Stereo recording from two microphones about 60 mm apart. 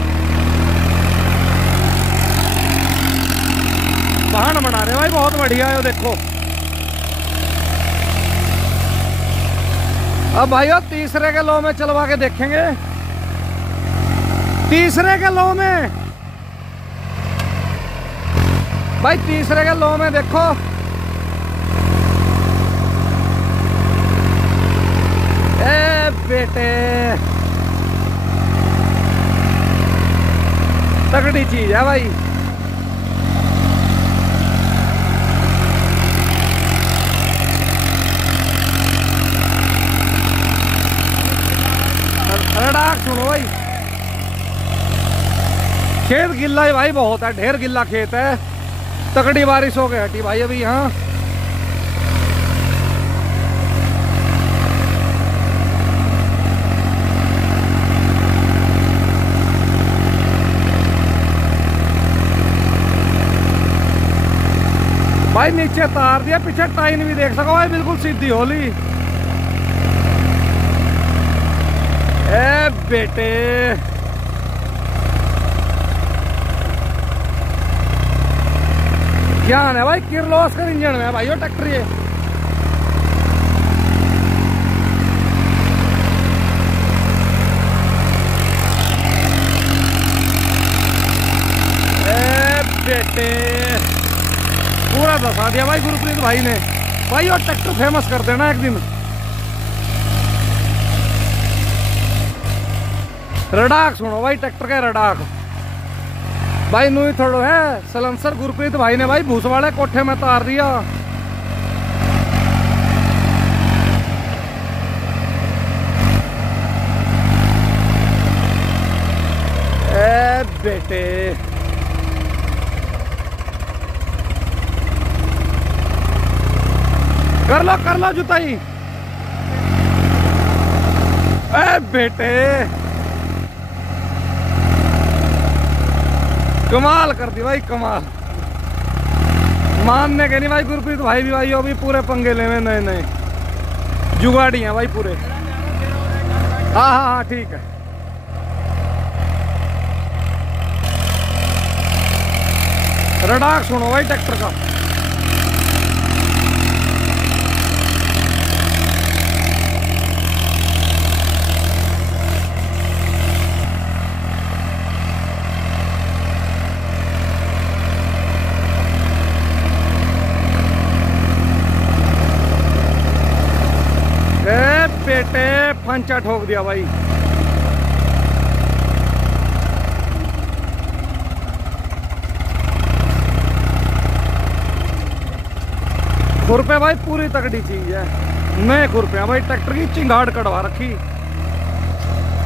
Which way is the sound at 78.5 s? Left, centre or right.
Right.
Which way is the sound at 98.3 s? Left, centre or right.
Centre.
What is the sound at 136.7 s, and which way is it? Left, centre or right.
Speech, centre.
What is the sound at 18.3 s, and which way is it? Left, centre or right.
Vehicle, centre.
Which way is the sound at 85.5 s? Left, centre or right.
Right.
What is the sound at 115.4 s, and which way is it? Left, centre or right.
Vehicle, right.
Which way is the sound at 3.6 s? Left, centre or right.
Centre.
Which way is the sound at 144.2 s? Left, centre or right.
Centre.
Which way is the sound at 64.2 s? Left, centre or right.
Right.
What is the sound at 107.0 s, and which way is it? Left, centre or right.
Speech, left.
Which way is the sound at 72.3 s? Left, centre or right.
Centre.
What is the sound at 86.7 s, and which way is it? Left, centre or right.
Vehicle, right.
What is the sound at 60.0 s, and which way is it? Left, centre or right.
Vehicle, right.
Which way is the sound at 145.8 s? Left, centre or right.
Right.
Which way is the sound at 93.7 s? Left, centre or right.
Left.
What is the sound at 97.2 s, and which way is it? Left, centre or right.
Speech, left.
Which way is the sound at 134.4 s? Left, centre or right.
Right.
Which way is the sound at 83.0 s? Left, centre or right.
Right.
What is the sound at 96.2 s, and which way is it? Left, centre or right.
Vehicle, left.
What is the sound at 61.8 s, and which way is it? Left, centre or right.
Vehicle, right.